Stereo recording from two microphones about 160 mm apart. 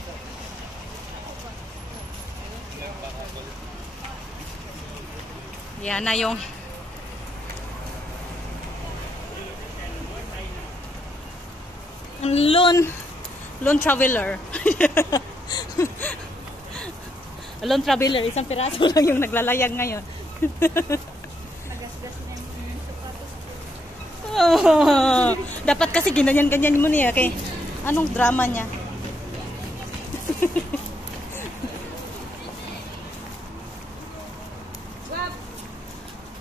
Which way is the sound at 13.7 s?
10° left (ahead or behind).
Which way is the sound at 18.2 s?
40° left (ahead or behind).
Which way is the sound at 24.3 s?
Centre (ahead or behind).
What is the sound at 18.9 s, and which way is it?
Speech, 20° left (ahead or behind).